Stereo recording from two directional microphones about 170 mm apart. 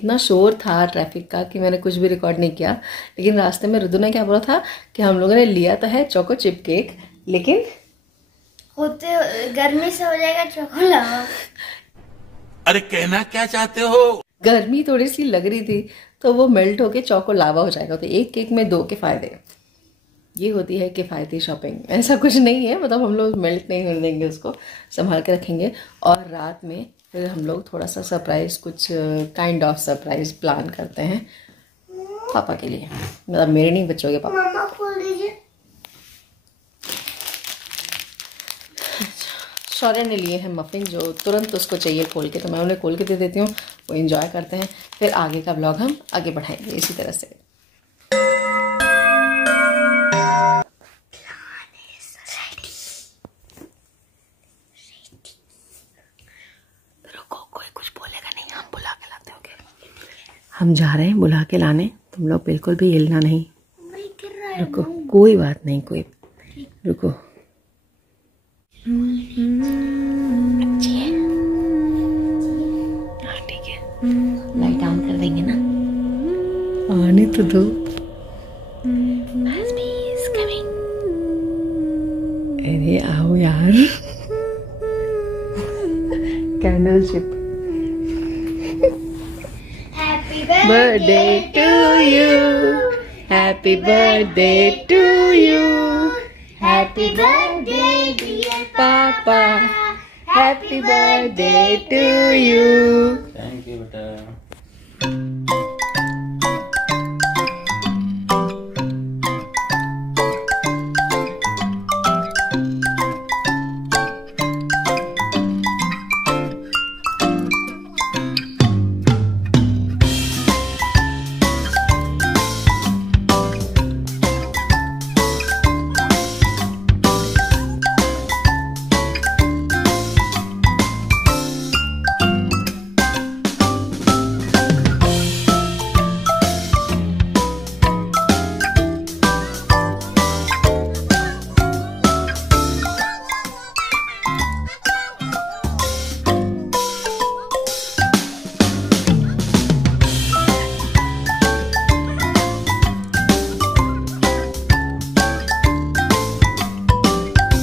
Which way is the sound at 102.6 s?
20° right (ahead or behind).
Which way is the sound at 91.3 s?
35° right (ahead or behind).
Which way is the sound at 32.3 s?
25° left (ahead or behind).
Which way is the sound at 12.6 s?
Centre (ahead or behind).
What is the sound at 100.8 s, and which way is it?
Child singing, 15° left (ahead or behind).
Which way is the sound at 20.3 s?
25° left (ahead or behind).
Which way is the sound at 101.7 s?
15° right (ahead or behind).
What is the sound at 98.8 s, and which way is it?
Child singing, 30° right (ahead or behind).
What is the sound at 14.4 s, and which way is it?
Speech, 30° left (ahead or behind).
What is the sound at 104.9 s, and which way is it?
Music, centre (ahead or behind).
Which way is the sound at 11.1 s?
30° left (ahead or behind).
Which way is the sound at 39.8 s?
30° left (ahead or behind).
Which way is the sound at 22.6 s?
30° left (ahead or behind).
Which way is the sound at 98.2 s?
45° right (ahead or behind).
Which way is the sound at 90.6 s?
20° right (ahead or behind).